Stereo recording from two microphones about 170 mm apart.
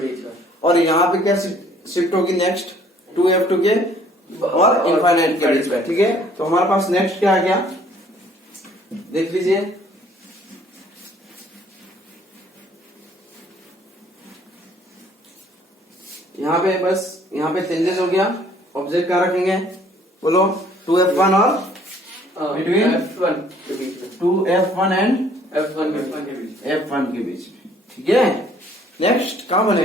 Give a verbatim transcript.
और यहाँ पे क्या शिफ्ट होगी नेक्स्ट टू एफ टू के और इनफाइनाइट के बीच में, ठीक है। तो हमारे पास नेक्स्ट क्या आ गया, देख लीजिए, यहाँ पे बस यहाँ पे चेंजेस हो गया, ऑब्जेक्ट क्या रखेंगे, बोलो टू एफ वन और between two F one and F one के बीच एफ वन के बीच में, ठीक है। नेक्स्ट कहाँ बने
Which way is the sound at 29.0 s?
35° left (ahead or behind).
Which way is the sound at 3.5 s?
40° left (ahead or behind).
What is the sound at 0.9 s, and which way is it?
Speech, centre (ahead or behind).